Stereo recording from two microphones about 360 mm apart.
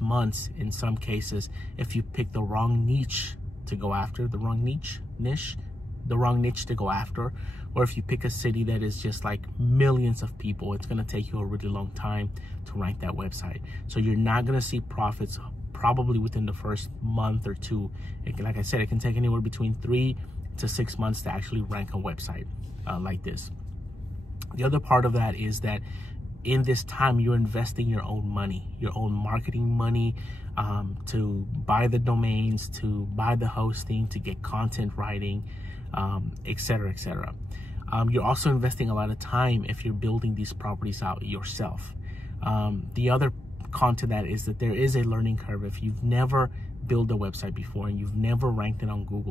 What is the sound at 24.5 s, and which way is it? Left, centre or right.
Speech, centre.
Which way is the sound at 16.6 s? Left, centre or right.
Centre.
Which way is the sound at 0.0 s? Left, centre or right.
Centre.